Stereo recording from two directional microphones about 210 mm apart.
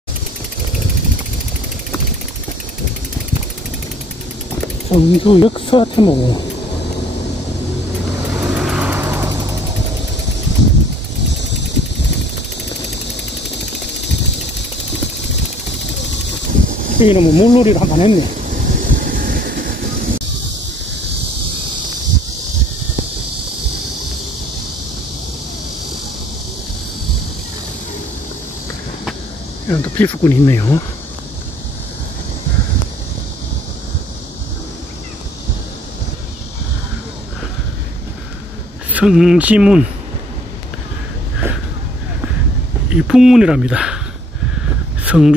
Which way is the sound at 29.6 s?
10° left (ahead or behind).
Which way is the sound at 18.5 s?
40° right (ahead or behind).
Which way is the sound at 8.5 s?
5° right (ahead or behind).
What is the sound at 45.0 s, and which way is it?
Speech, 5° right (ahead or behind).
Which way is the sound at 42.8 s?
5° right (ahead or behind).